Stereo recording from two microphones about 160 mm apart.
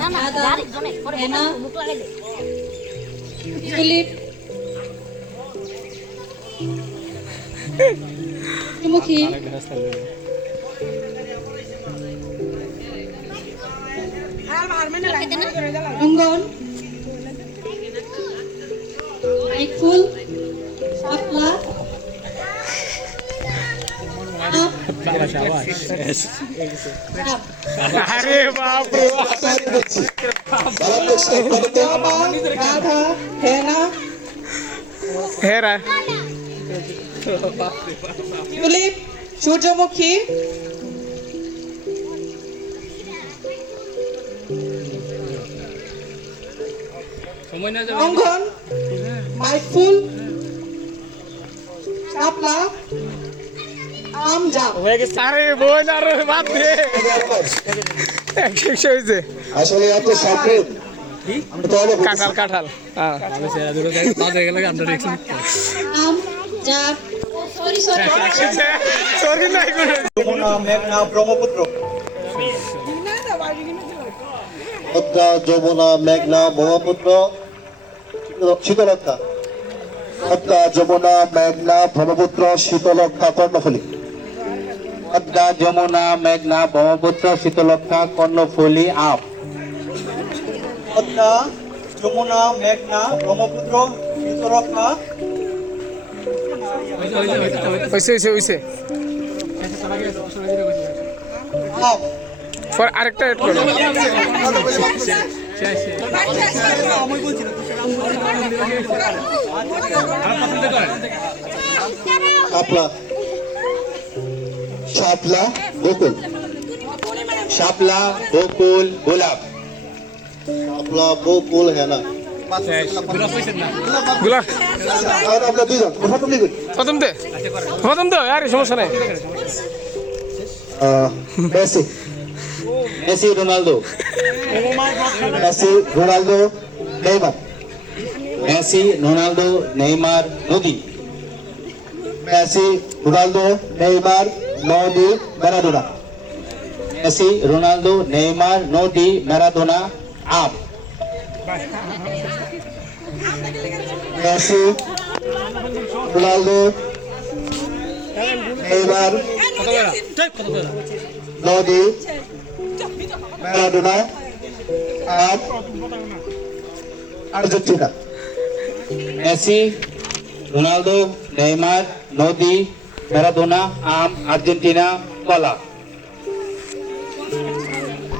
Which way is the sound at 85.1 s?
20° right (ahead or behind).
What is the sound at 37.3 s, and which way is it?
Speech, 75° left (ahead or behind).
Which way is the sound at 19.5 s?
90° right.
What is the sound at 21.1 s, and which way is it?
A child's voice, 90° right.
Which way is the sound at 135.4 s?
15° right (ahead or behind).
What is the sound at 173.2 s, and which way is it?
A man's voice, 40° right (ahead or behind).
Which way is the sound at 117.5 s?
15° left (ahead or behind).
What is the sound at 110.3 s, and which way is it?
Speech, 90° right.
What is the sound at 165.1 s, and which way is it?
A man's voice, 25° right (ahead or behind).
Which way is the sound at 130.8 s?
10° right (ahead or behind).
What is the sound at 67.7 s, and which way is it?
A woman's voice, 90° right.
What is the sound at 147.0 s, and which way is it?
A man's voice, 25° right (ahead or behind).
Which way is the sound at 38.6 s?
90° right.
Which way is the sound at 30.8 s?
90° right.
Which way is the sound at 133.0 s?
25° right (ahead or behind).